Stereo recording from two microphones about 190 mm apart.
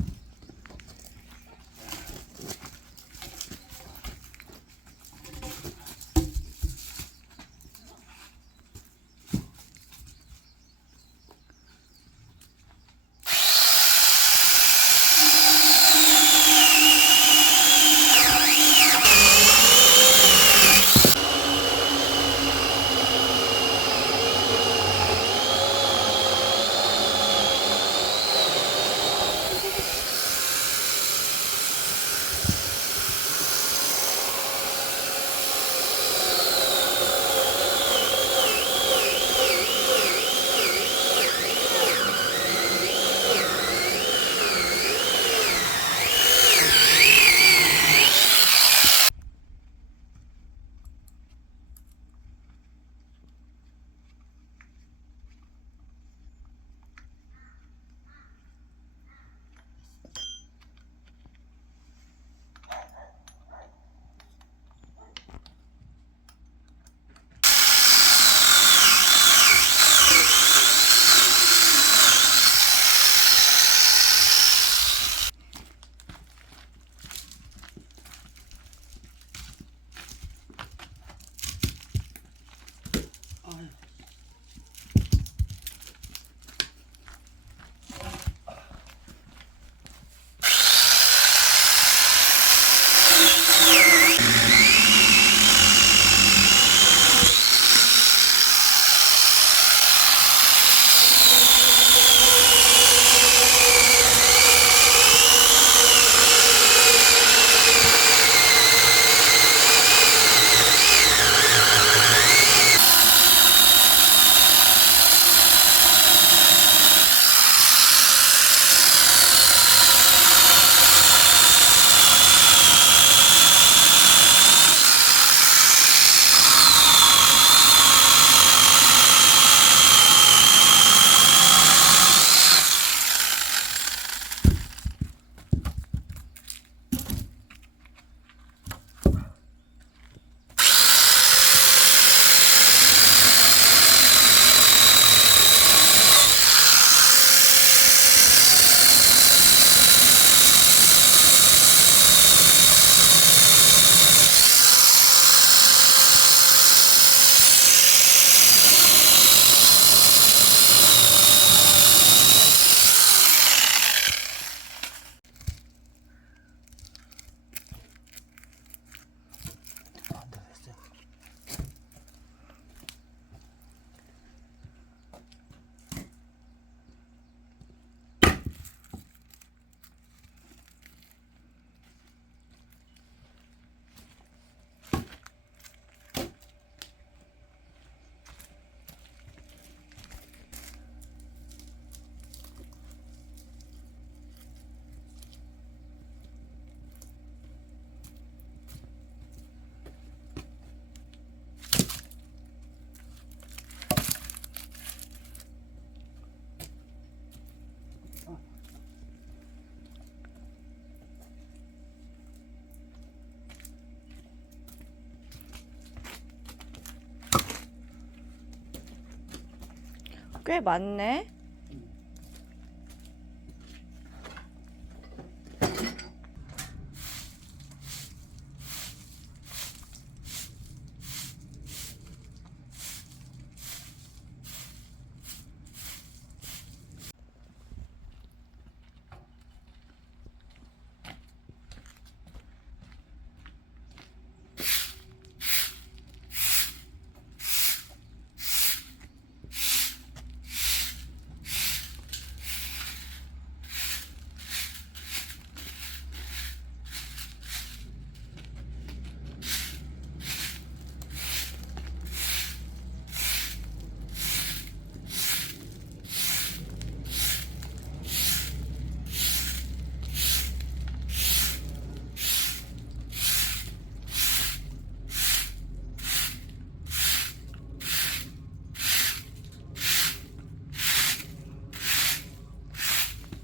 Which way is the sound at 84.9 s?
35° right (ahead or behind).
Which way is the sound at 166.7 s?
5° left (ahead or behind).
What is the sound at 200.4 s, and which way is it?
Vehicle, 10° right (ahead or behind).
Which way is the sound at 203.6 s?
5° left (ahead or behind).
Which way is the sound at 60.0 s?
5° right (ahead or behind).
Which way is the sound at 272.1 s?
30° right (ahead or behind).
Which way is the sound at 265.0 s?
20° right (ahead or behind).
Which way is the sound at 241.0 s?
5° right (ahead or behind).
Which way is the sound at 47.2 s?
55° left (ahead or behind).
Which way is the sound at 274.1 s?
15° right (ahead or behind).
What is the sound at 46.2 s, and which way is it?
Drill, 55° left (ahead or behind).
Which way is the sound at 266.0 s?
25° right (ahead or behind).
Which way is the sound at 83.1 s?
30° right (ahead or behind).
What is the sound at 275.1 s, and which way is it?
Hiss, 15° right (ahead or behind).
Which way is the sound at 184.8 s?
5° left (ahead or behind).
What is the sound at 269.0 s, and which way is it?
Spray, 30° right (ahead or behind).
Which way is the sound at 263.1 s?
15° right (ahead or behind).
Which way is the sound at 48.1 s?
15° left (ahead or behind).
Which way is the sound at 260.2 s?
Centre (ahead or behind).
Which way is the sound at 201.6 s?
Centre (ahead or behind).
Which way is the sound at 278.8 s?
5° right (ahead or behind).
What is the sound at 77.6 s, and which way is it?
Dog, 20° left (ahead or behind).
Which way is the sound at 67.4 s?
15° right (ahead or behind).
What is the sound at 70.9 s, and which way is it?
Drill, 15° right (ahead or behind).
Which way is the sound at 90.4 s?
10° right (ahead or behind).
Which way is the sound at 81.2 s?
35° right (ahead or behind).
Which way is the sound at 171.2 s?
Centre (ahead or behind).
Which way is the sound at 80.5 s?
5° left (ahead or behind).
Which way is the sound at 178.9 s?
10° right (ahead or behind).